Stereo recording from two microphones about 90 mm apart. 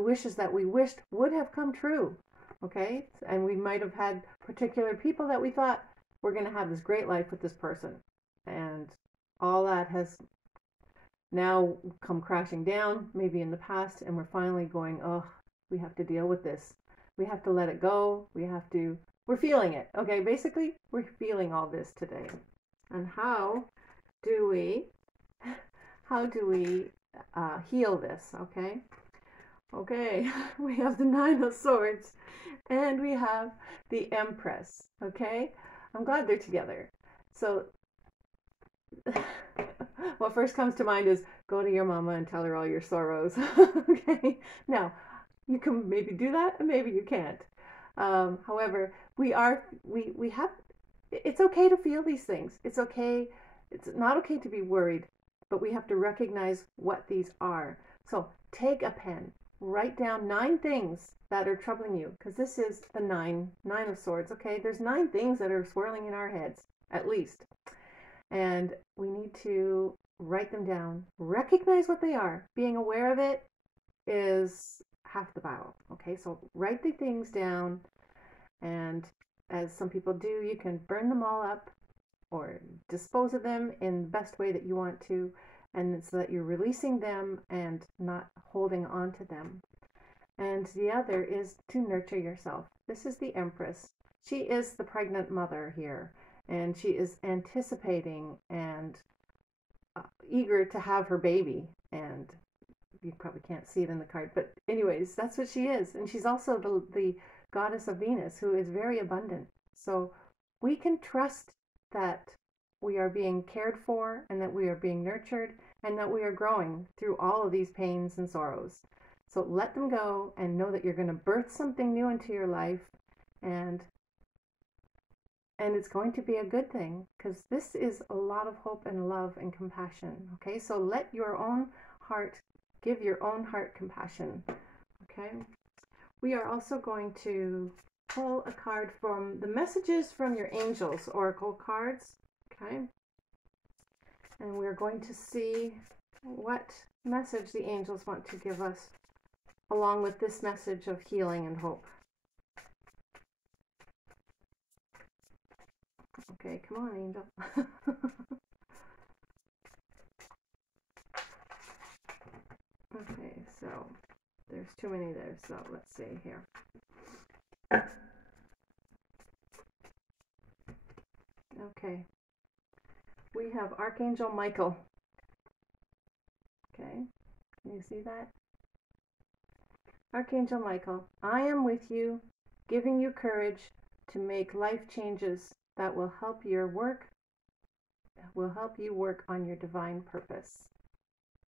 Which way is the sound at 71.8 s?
5° right (ahead or behind).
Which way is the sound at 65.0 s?
20° right (ahead or behind).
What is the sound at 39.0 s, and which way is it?
Speech, centre (ahead or behind).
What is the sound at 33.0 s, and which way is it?
Speech, centre (ahead or behind).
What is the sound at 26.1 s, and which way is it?
Speech, centre (ahead or behind).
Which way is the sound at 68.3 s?
5° right (ahead or behind).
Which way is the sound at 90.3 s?
Centre (ahead or behind).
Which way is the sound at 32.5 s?
5° right (ahead or behind).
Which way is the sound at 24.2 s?
Centre (ahead or behind).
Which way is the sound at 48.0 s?
Centre (ahead or behind).